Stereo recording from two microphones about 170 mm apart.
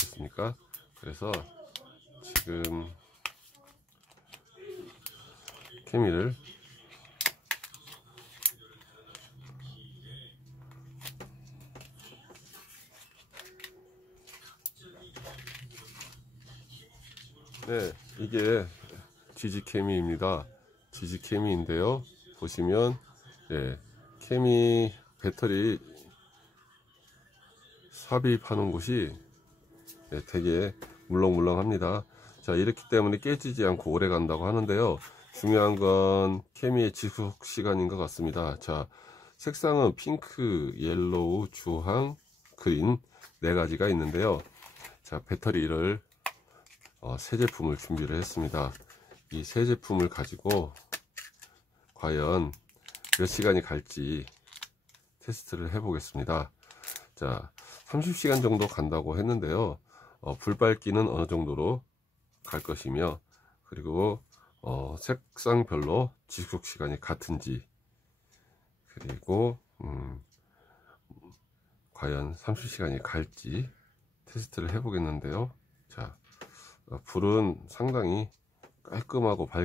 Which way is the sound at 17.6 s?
20° left (ahead or behind).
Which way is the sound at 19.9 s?
15° left (ahead or behind).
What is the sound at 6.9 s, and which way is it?
Typewriter, centre (ahead or behind).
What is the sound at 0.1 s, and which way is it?
Speech, 10° left (ahead or behind).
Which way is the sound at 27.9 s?
15° left (ahead or behind).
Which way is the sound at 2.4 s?
15° left (ahead or behind).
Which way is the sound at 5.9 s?
15° left (ahead or behind).